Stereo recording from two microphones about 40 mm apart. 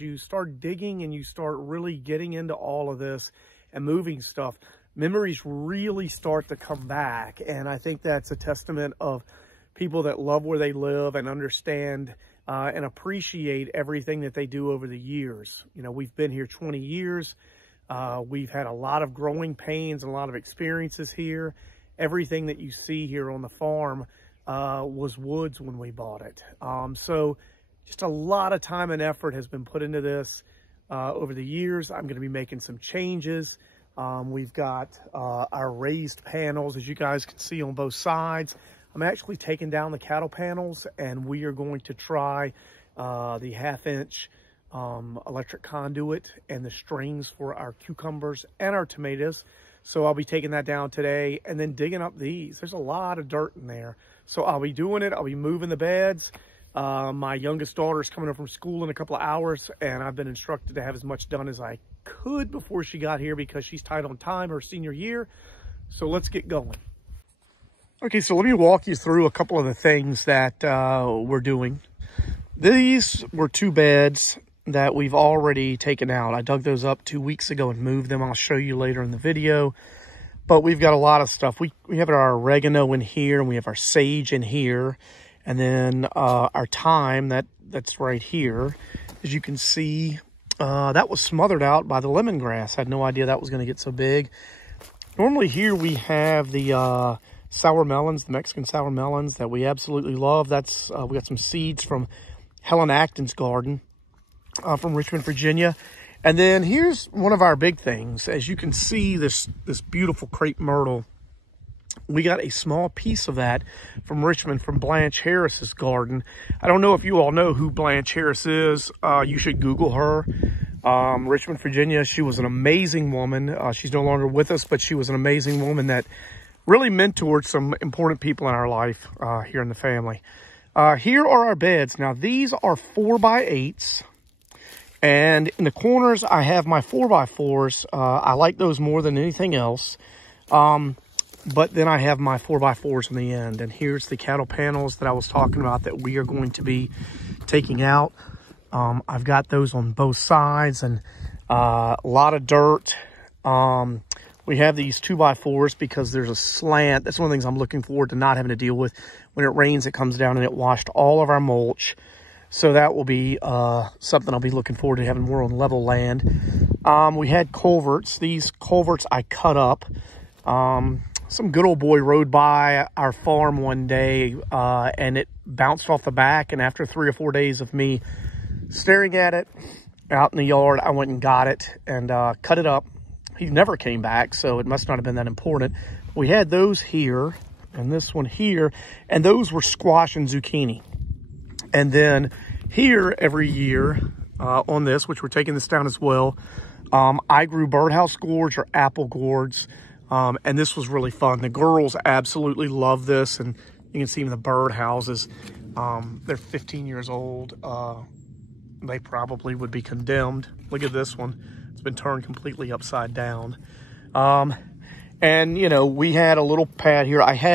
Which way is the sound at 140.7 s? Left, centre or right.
Left.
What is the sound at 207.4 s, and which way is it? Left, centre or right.
Speech, left.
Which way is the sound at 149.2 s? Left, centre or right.
Left.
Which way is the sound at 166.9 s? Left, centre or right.
Left.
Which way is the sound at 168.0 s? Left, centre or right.
Left.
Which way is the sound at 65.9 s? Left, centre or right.
Right.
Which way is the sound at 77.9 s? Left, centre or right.
Left.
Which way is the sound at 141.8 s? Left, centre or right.
Left.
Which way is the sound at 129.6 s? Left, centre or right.
Left.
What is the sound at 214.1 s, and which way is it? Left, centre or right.
Speech, left.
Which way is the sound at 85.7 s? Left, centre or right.
Left.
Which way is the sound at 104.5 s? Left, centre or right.
Left.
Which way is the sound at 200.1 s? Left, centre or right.
Left.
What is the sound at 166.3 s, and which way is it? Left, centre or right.
Speech, left.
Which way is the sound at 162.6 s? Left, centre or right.
Left.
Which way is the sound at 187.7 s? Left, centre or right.
Left.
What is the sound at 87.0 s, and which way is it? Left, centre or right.
Speech, left.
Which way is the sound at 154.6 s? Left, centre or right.
Left.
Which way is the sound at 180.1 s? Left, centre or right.
Left.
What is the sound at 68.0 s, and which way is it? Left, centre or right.
Speech, left.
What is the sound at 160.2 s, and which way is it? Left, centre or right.
Speech, left.